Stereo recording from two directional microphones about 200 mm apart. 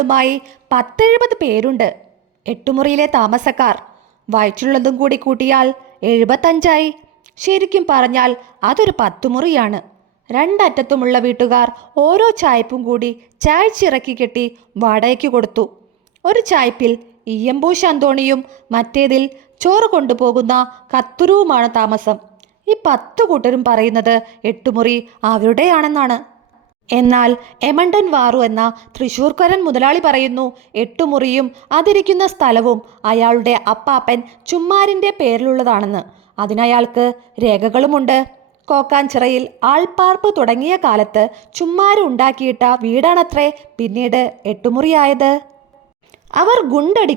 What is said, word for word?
മായി പത്തെഴുപത് പേരുണ്ട്. എട്ടുമുറിയിലെ താമസക്കാർ വയറ്റുള്ളതും കൂടി കൂട്ടിയാൽ എഴുപത്തഞ്ചായി. ശരിക്കും പറഞ്ഞാൽ അതൊരു പത്തുമുറിയാണ്. രണ്ടറ്റത്തുമുള്ള വീട്ടുകാർ ഓരോ ചായ്പും കൂടി ചായച്ചിറക്കി കെട്ടി വാടകയ്ക്ക് കൊടുത്തു. ഒരു ചായ്പിൽ ഇയ്യമ്പൂശ് അന്തോണിയും മറ്റേതിൽ ചോറ് കൊണ്ടുപോകുന്ന കത്തുരുവുമാണ് താമസം. ഈ പത്തു കൂട്ടരും പറയുന്നത് എട്ടുമുറി അവരുടെയാണെന്നാണ്. എന്നാൽ എമണ്ടൻ വാറു എന്ന തൃശ്ശൂർക്കരൻ മുതലാളി പറയുന്നു എട്ടുമുറിയും അതിരിക്കുന്ന സ്ഥലവും അയാളുടെ അപ്പാപ്പൻ ചുമ്മാരിൻ്റെ പേരിലുള്ളതാണെന്ന്. അതിനയാൾക്ക് രേഖകളുമുണ്ട്. കോക്കാഞ്ചിറയിൽ ആൾപ്പാർപ്പ് തുടങ്ങിയ കാലത്ത് ചുമ്മാര് ഉണ്ടാക്കിയിട്ട വീടാണത്രേ പിന്നീട് എട്ടുമുറിയായത്. അവർ ഗുണ്ടടി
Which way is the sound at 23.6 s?
40° right (ahead or behind).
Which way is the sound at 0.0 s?
40° right (ahead or behind).